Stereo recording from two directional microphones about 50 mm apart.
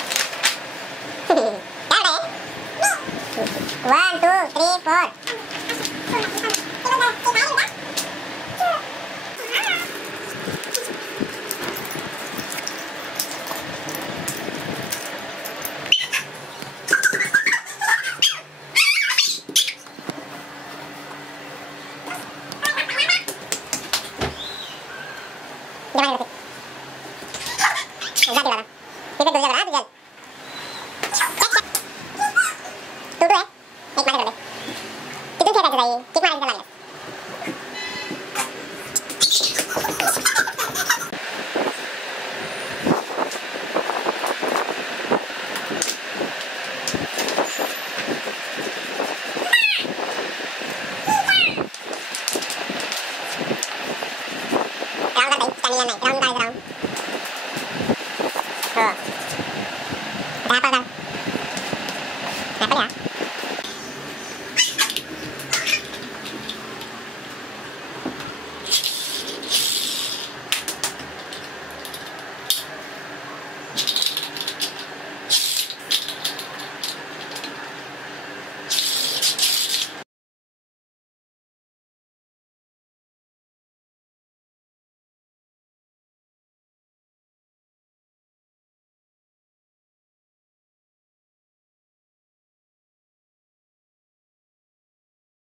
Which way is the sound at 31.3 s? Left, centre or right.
Right.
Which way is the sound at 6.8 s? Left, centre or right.
Centre.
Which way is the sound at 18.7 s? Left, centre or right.
Centre.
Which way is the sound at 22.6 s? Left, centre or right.
Centre.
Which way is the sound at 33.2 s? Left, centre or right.
Right.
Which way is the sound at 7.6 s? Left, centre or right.
Centre.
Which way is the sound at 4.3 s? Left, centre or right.
Centre.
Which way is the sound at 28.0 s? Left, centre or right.
Centre.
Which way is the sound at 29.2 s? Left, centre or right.
Right.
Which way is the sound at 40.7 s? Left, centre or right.
Centre.